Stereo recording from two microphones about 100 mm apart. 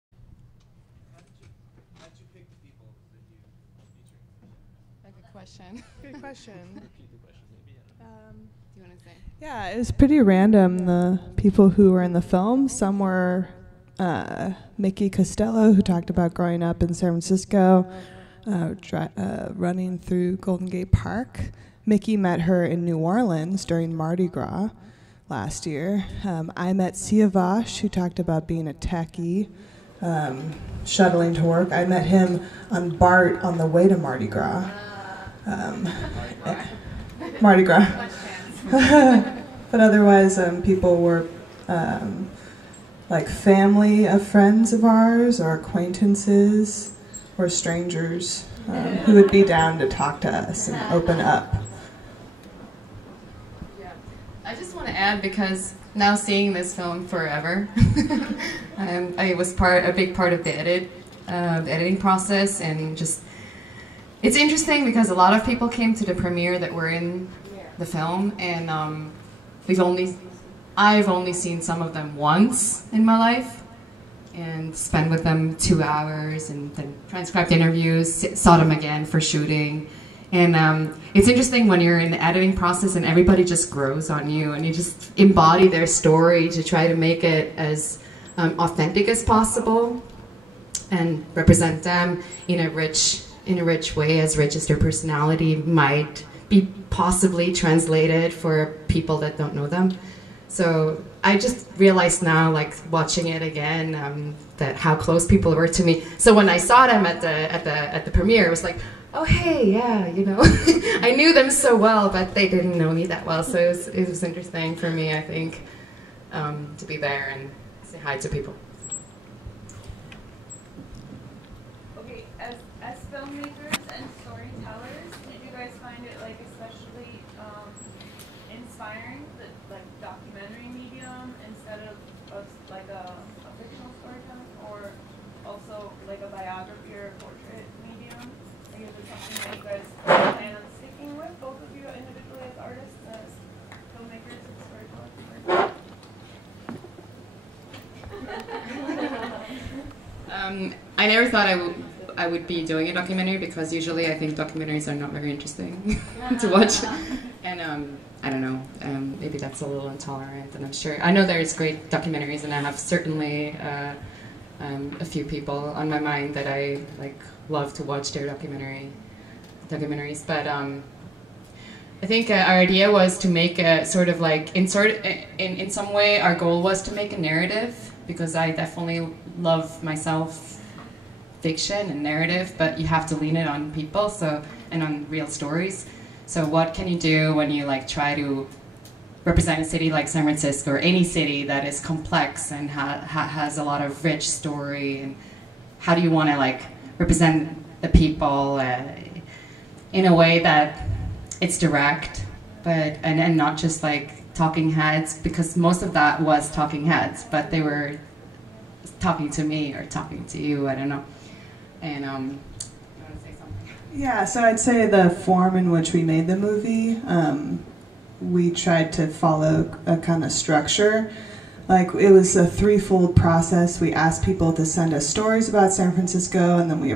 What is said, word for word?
How did you, how did you pick the people that you featuring? Good question. Good question. Repeat the question, maybe. Um, Do you want to say? Yeah, it was pretty random, the people who were in the film. Some were uh, Mickey Costello, who talked about growing up in San Francisco, uh, uh, running through Golden Gate Park. Mickey met her in New Orleans during Mardi Gras last year. Um, I met Siavash, who talked about being a techie, um, shuttling to work. I met him on BART on the way to Mardi Gras. Um, eh, Mardi Gras. But otherwise, um, people were um, like family of friends of ours, or acquaintances, or strangers um, who would be down to talk to us and open up. I just want to add, because now seeing this film forever, um, I was part, a big part of the edit, uh, the editing process, and just, it's interesting because a lot of people came to the premiere that were in the film, and um, we've only, I've only seen some of them once in my life, and spent with them two hours, and then transcribed interviews, saw them again for shooting. And um, it's interesting when you're in the editing process and everybody just grows on you and you just embody their story to try to make it as um, authentic as possible and represent them in a rich, in a rich way, as rich as their personality might be possibly translated for people that don't know them. So I just realized now, like watching it again, um, that how close people were to me. So when I saw them at the at the at the premiere, it was like, oh hey, yeah, you know, I knew them so well, but they didn't know me that well. So it was, it was interesting for me, I think, um, to be there and say hi to people. Okay, as as filmmakers and storytellers, did you guys find it like especially um, inspiring, the like documentary medium instead of, of like a, a fictional storytelling, or also like a biography or a portrait medium? Is it something that you guys plan on sticking with, both of you individually as artists, as filmmakers, and storytellers? um, I never thought I would I would be doing a documentary, because usually I think documentaries are not very interesting to watch, and um, I don't know, um, maybe that's a little intolerant, and I'm sure I know there's great documentaries, and I have certainly uh, um, a few people on my mind that I like. Love to watch their documentary documentaries, but um, I think uh, our idea was to make a sort of like in sort of, in in some way our goal was to make a narrative, because I definitely love myself fiction and narrative, but you have to lean it on people, so and on real stories. So what can you do when you like try to represent a city like San Francisco, or any city that is complex and ha ha has a lot of rich story, and how do you want to like represent the people uh, in a way that it's direct, but and, and not just like talking heads, because most of that was talking heads, but they were talking to me or talking to you, I don't know. And um, you want to say something? Yeah, so I'd say the form in which we made the movie, um, we tried to follow a kind of structure. Like, it was a threefold process. We asked people to send us stories about San Francisco, and then we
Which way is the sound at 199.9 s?
35° right (ahead or behind).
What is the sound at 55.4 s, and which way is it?
A woman's voice, 15° right (ahead or behind).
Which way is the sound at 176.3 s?
30° right (ahead or behind).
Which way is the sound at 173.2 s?
35° right (ahead or behind).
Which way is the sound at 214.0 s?
30° right (ahead or behind).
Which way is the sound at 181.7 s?
30° right (ahead or behind).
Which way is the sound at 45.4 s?
30° right (ahead or behind).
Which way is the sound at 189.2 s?
30° right (ahead or behind).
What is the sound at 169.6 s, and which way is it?
Speech, 35° right (ahead or behind).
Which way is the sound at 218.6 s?
35° right (ahead or behind).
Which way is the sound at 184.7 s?
35° right (ahead or behind).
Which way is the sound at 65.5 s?
35° right (ahead or behind).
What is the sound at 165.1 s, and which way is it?
Speech, 35° right (ahead or behind).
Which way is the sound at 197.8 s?
30° right (ahead or behind).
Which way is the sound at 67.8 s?
Centre (ahead or behind).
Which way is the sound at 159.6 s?
20° right (ahead or behind).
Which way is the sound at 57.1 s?
35° right (ahead or behind).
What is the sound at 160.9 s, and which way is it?
Speech, 35° right (ahead or behind).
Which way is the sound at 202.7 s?
35° right (ahead or behind).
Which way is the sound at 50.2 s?
Centre (ahead or behind).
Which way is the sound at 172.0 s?
35° right (ahead or behind).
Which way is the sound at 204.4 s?
35° right (ahead or behind).